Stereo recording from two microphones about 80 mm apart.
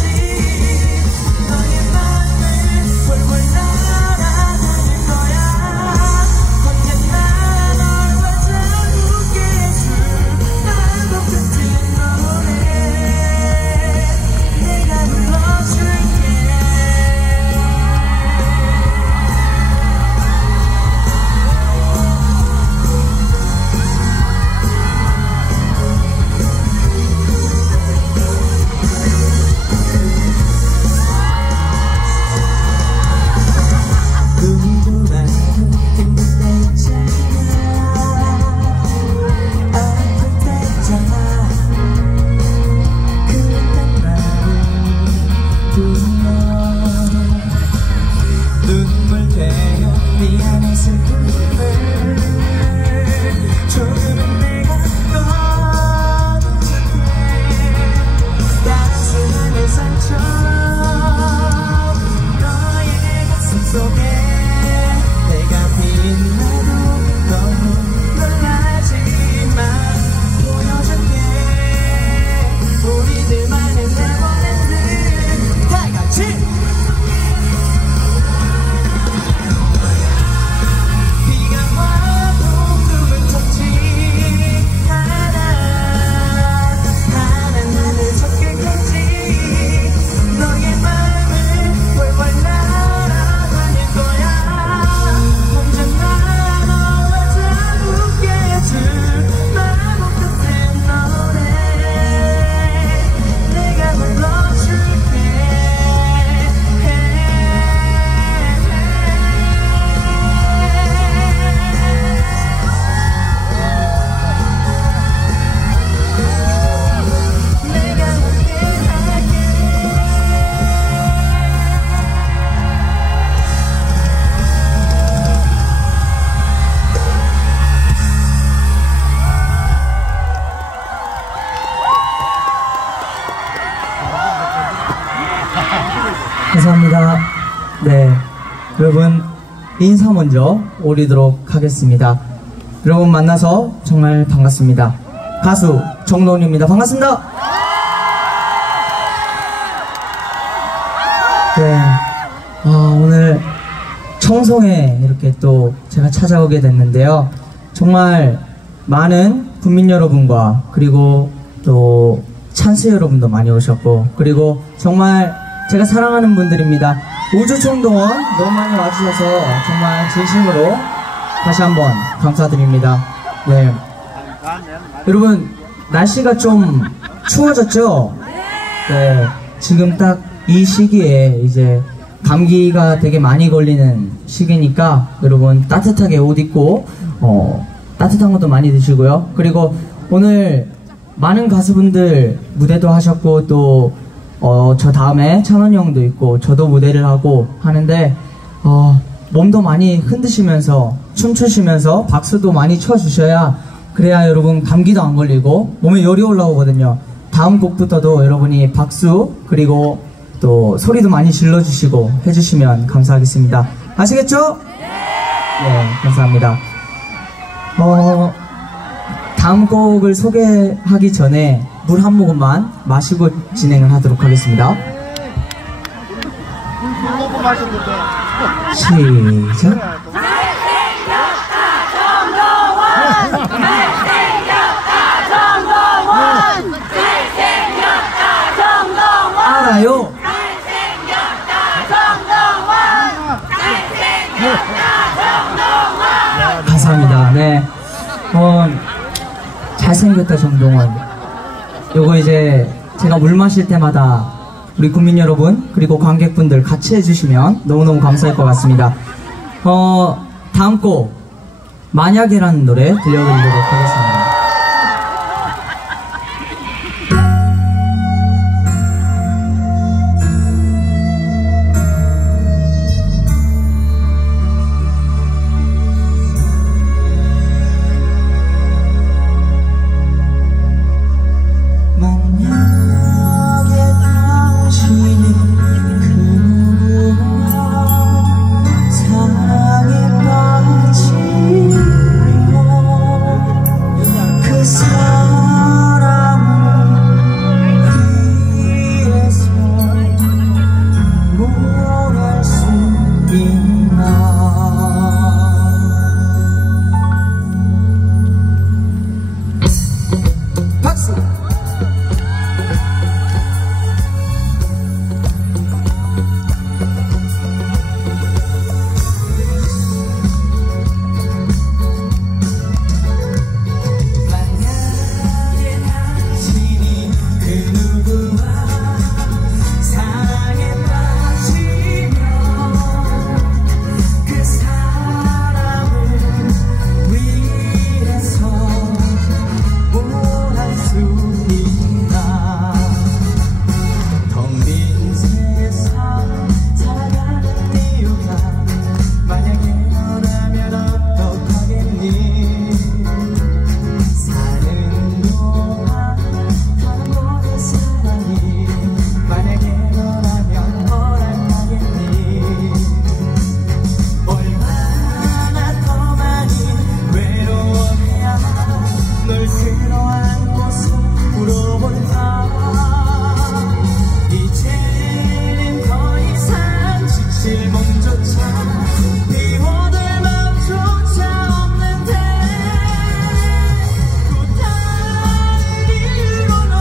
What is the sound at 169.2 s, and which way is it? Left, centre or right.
Speech, right.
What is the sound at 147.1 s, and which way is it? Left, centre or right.
Crowd, right.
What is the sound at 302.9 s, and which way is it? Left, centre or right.
Music, right.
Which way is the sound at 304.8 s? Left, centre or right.
Centre.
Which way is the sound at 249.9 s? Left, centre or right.
Right.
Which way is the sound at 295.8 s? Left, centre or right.
Right.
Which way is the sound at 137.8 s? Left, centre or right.
Right.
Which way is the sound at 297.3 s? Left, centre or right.
Centre.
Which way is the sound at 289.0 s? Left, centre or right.
Right.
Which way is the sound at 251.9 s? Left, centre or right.
Centre.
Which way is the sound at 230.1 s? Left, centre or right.
Right.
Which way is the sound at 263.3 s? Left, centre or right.
Right.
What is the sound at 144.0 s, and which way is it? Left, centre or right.
Speech, right.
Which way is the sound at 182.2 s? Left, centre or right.
Right.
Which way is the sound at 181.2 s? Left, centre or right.
Right.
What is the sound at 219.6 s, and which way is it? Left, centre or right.
Music, right.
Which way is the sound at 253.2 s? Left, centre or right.
Centre.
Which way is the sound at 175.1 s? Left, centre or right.
Right.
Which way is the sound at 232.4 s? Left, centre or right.
Right.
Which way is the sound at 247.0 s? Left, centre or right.
Centre.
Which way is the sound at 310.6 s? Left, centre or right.
Right.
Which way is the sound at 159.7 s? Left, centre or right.
Centre.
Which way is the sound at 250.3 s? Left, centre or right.
Right.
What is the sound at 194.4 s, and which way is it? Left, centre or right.
Speech, right.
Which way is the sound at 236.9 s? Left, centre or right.
Centre.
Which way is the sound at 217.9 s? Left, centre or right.
Centre.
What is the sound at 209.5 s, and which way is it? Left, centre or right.
A man's voice, right.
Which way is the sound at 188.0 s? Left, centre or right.
Right.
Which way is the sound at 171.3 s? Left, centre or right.
Right.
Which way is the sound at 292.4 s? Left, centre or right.
Right.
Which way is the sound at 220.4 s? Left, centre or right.
Right.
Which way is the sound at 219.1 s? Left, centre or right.
Right.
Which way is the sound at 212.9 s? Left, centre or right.
Right.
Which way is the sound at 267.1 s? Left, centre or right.
Right.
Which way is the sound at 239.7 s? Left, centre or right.
Centre.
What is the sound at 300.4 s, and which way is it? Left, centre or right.
Music, centre.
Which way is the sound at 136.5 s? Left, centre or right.
Right.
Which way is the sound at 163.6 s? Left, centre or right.
Centre.